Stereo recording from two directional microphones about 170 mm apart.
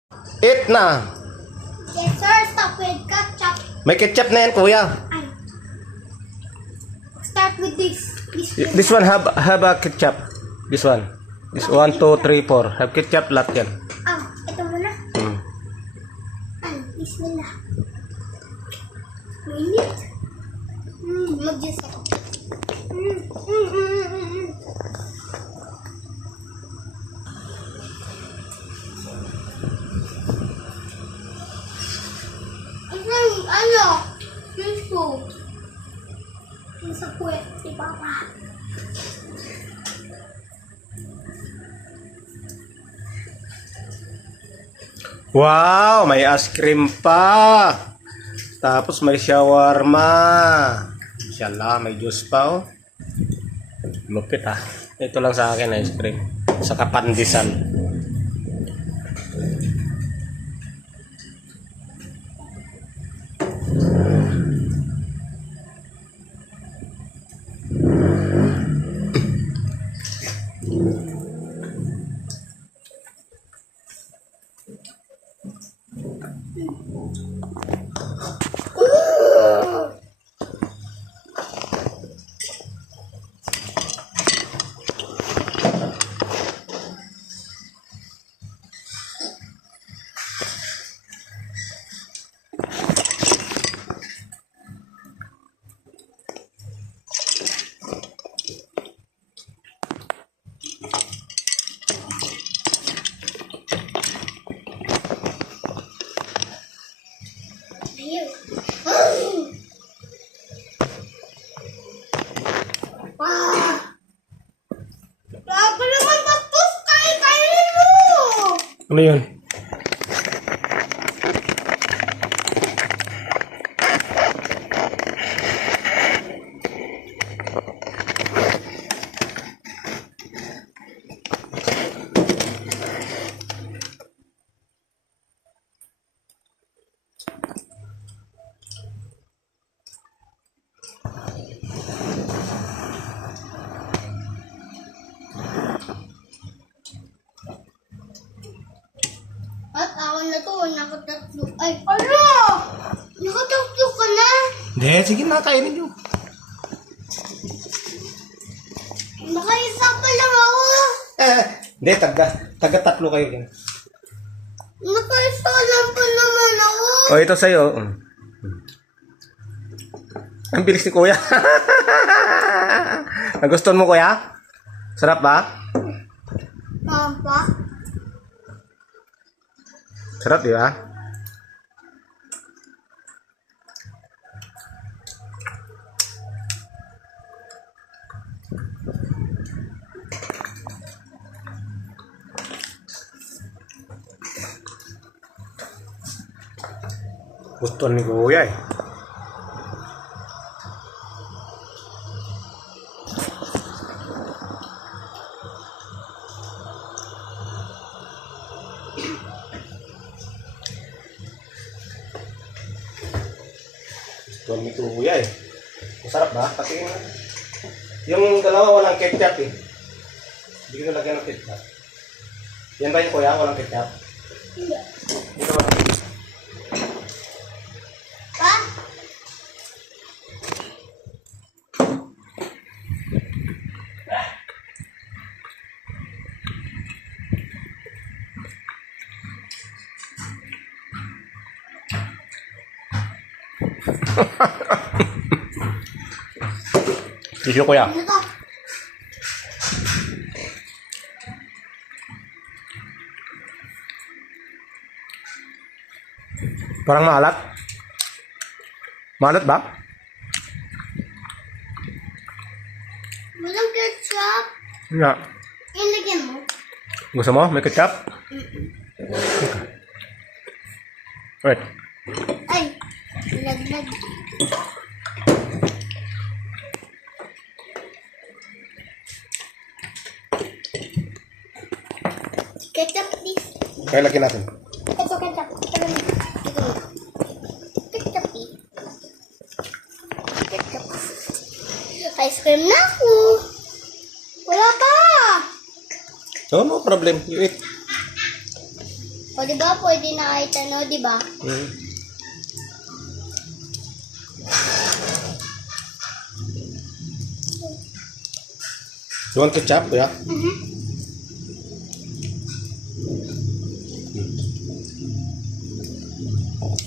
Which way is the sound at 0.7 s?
10° left (ahead or behind).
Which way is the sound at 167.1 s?
10° left (ahead or behind).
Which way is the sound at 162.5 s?
45° right (ahead or behind).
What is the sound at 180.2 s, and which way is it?
Speech, 15° left (ahead or behind).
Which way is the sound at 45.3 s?
10° right (ahead or behind).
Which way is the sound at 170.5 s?
Centre (ahead or behind).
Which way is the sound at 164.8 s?
15° right (ahead or behind).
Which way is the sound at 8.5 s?
15° left (ahead or behind).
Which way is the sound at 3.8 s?
10° left (ahead or behind).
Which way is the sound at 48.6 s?
15° left (ahead or behind).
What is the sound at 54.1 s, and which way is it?
Speech, 5° right (ahead or behind).